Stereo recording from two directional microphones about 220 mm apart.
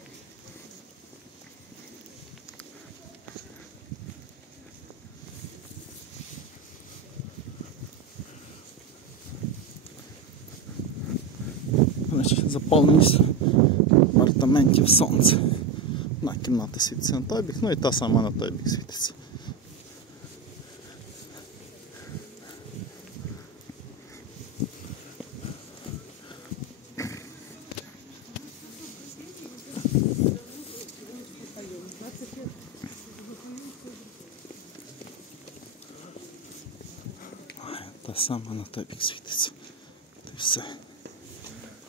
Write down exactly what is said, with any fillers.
Значить, заповненість апартаментів сонце. На кімната світиться на той бік, ну і та сама на той бік світиться. Та сама на той бік світиться. Та й все.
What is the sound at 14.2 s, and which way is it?
Speech, 20° left (ahead or behind).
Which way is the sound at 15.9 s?
20° left (ahead or behind).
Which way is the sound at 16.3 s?
20° left (ahead or behind).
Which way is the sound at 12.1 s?
30° left (ahead or behind).